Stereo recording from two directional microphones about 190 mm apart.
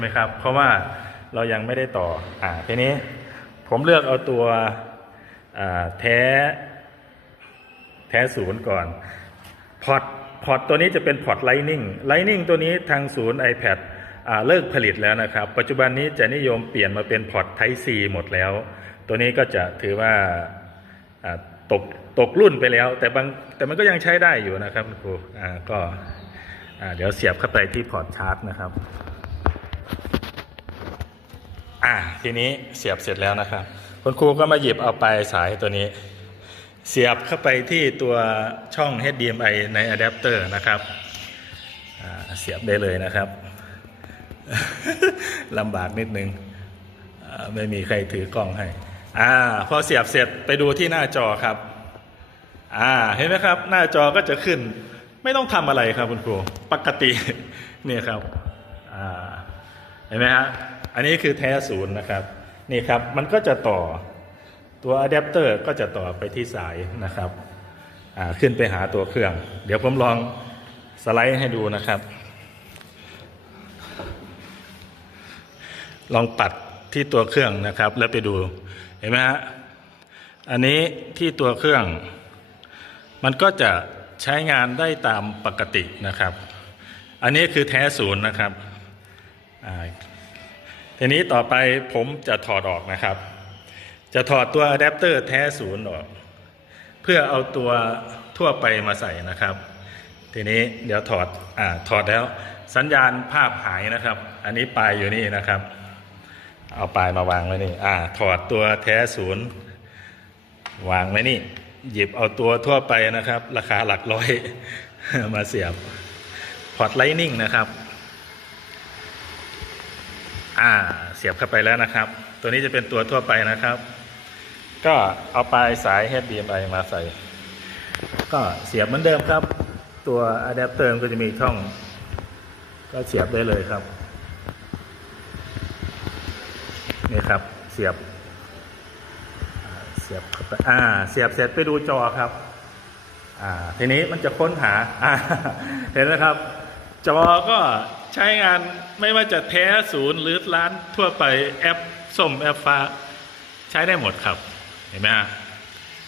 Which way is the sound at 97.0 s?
Centre (ahead or behind).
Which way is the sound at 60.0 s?
5° right (ahead or behind).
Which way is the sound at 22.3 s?
10° right (ahead or behind).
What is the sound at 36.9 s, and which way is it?
A man's voice, 5° right (ahead or behind).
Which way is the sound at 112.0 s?
10° left (ahead or behind).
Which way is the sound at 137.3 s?
15° right (ahead or behind).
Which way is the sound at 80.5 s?
Centre (ahead or behind).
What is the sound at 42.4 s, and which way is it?
A man's voice, 5° right (ahead or behind).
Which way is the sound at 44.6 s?
5° right (ahead or behind).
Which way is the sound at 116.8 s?
Centre (ahead or behind).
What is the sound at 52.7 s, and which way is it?
A man's voice, 5° left (ahead or behind).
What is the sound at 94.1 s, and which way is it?
A man's voice, 5° left (ahead or behind).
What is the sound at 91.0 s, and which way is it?
A man's voice, 5° left (ahead or behind).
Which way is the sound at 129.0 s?
30° right (ahead or behind).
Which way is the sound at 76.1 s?
Centre (ahead or behind).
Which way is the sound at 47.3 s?
10° right (ahead or behind).